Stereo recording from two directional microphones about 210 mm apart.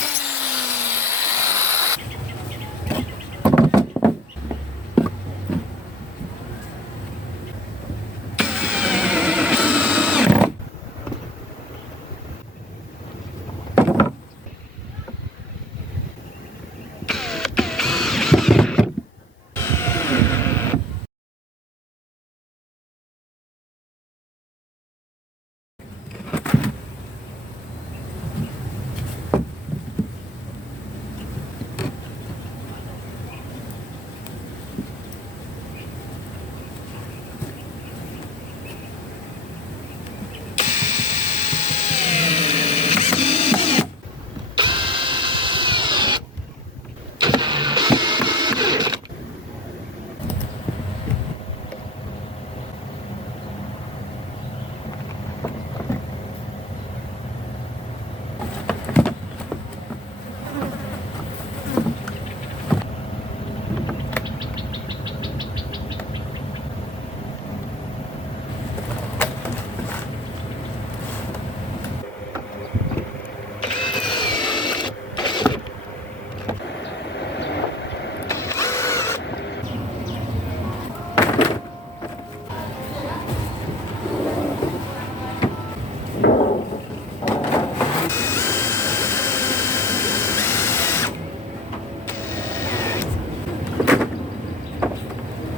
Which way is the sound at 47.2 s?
20° right (ahead or behind).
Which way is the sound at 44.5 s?
25° right (ahead or behind).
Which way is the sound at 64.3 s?
20° right (ahead or behind).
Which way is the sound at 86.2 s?
60° left (ahead or behind).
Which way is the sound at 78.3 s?
15° left (ahead or behind).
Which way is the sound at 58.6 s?
5° left (ahead or behind).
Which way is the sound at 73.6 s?
25° left (ahead or behind).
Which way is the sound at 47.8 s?
20° right (ahead or behind).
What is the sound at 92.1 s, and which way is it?
Vehicle, 10° left (ahead or behind).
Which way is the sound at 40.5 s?
35° left (ahead or behind).